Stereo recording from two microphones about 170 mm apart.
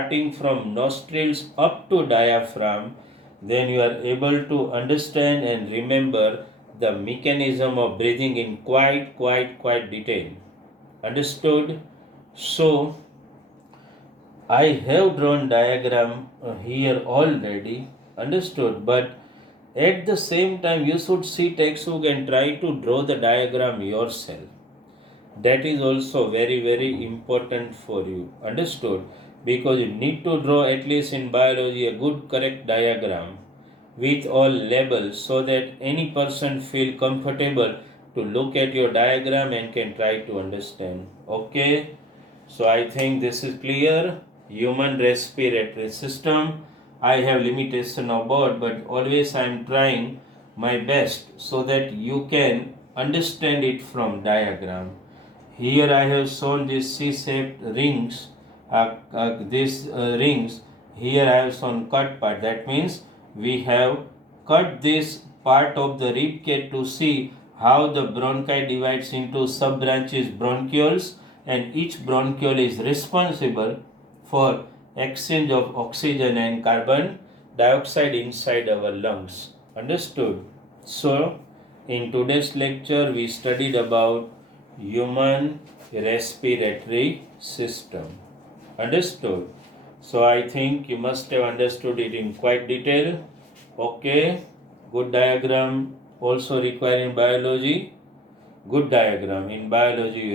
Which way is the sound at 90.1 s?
35° right (ahead or behind).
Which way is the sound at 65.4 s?
30° right (ahead or behind).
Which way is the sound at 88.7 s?
35° right (ahead or behind).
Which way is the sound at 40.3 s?
35° right (ahead or behind).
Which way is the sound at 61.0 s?
25° right (ahead or behind).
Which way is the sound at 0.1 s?
35° right (ahead or behind).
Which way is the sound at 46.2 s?
30° right (ahead or behind).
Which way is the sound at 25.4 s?
35° right (ahead or behind).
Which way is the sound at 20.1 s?
30° right (ahead or behind).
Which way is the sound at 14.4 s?
30° right (ahead or behind).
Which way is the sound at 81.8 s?
30° right (ahead or behind).